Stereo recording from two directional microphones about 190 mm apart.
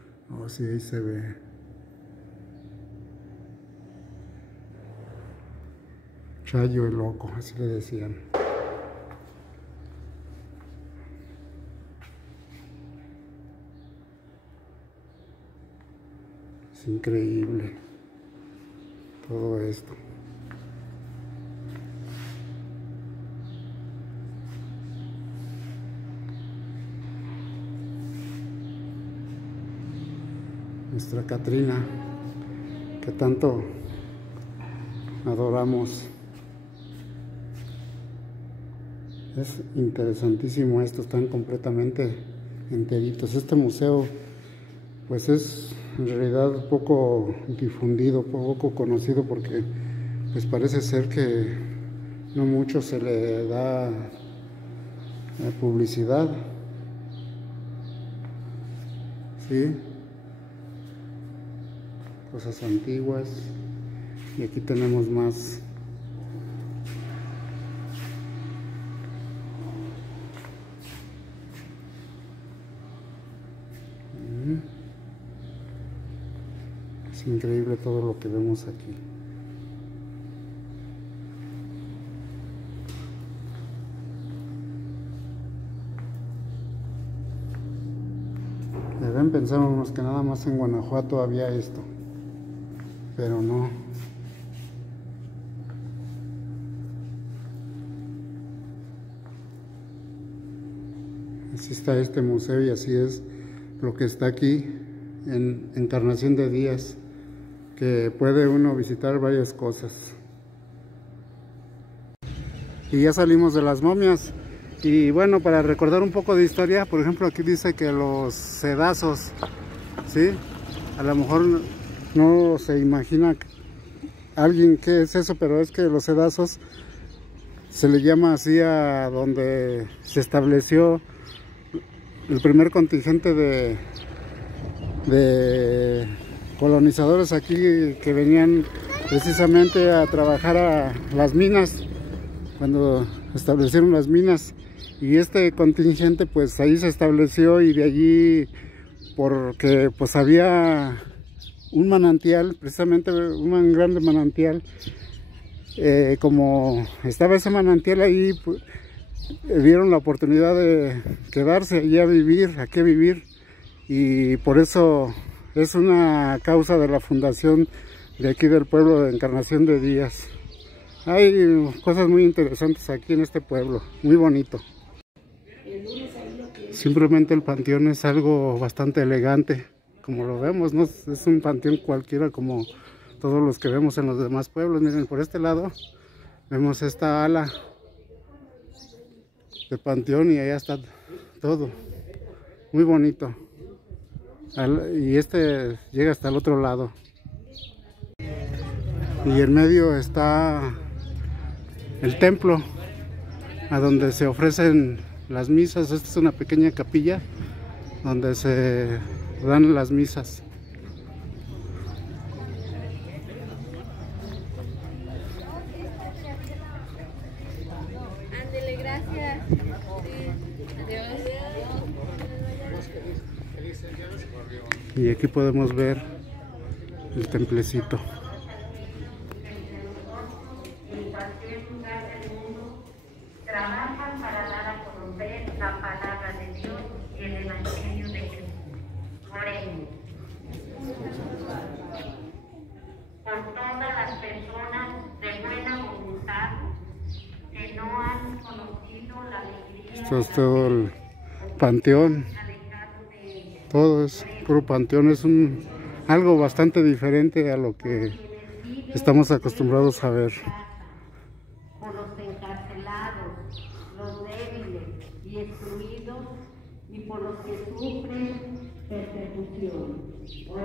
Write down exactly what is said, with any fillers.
A ver si ahí se ve. Chayo el loco, así le decían. Es increíble todo esto. Nuestra Catrina, que tanto adoramos. Es interesantísimo esto, están completamente enteritos. Este museo pues es en realidad poco difundido, poco conocido, porque pues parece ser que no mucho se le da publicidad. ¿Sí? Cosas antiguas. Y aquí tenemos más. Es increíble todo lo que vemos aquí. De verdad pensábamos que nada más en Guanajuato había esto, pero no. Así está este museo y así es lo que está aquí en Encarnación de Díaz, que puede uno visitar varias cosas. Y ya salimos de las momias. Y bueno, para recordar un poco de historia, por ejemplo, aquí dice que los cedazos, ¿sí? A lo mejor no se imagina alguien qué es eso, pero es que los cedazos se le llama así a donde se estableció el primer contingente de, de colonizadores aquí, que venían precisamente a trabajar a las minas, cuando establecieron las minas. Y este contingente pues ahí se estableció, y de allí, porque pues había un manantial, precisamente un grande manantial, eh, como estaba ese manantial ahí, pues, vieron la oportunidad de quedarse allí a vivir, aquí a vivir, y por eso es una causa de la fundación de aquí del pueblo de Encarnación de Díaz. Hay cosas muy interesantes aquí en este pueblo, muy bonito. Simplemente el panteón es algo bastante elegante, como lo vemos, no es un panteón cualquiera como todos los que vemos en los demás pueblos. Miren, por este lado vemos esta ala de panteón y allá está todo, muy bonito. Y este llega hasta el otro lado. Y en medio está el templo, a donde se ofrecen las misas. Esta es una pequeña capilla donde se dan las misas. Ándele, gracias. Y aquí podemos ver el templecito. Trabajan para dar a conocer la palabra de Dios y el Evangelio de Jesús. Oremos. Por todas las personas de buena voluntad que no han conocido la alegría. Esto es todo el panteón. Todo es puro panteón, es un algo bastante diferente a lo que estamos acostumbrados a ver. Por los encarcelados, los débiles y excluidos, y por los que sufren persecución.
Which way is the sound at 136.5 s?
35° left (ahead or behind).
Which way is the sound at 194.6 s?
10° left (ahead or behind).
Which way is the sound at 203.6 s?
5° left (ahead or behind).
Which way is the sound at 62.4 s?
Centre (ahead or behind).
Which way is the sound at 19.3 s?
5° left (ahead or behind).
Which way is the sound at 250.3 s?
15° left (ahead or behind).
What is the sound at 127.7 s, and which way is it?
Speech, 20° left (ahead or behind).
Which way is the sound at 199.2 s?
15° left (ahead or behind).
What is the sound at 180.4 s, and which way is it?
Speech, centre (ahead or behind).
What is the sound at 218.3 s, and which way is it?
Vehicle, 60° left (ahead or behind).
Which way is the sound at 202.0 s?
5° left (ahead or behind).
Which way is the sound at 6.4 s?
10° left (ahead or behind).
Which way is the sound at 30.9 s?
15° left (ahead or behind).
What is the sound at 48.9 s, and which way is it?
A man's voice, 10° right (ahead or behind).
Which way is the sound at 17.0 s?
10° left (ahead or behind).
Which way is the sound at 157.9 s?
10° left (ahead or behind).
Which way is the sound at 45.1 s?
10° left (ahead or behind).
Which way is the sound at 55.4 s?
Centre (ahead or behind).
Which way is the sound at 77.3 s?
Centre (ahead or behind).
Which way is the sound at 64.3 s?
15° left (ahead or behind).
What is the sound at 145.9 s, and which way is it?
Speech, 30° left (ahead or behind).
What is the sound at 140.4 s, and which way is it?
Speech, 5° left (ahead or behind).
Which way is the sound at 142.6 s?
30° left (ahead or behind).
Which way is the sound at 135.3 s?
25° left (ahead or behind).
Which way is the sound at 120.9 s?
15° left (ahead or behind).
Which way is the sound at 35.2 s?
10° left (ahead or behind).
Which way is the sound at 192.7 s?
5° left (ahead or behind).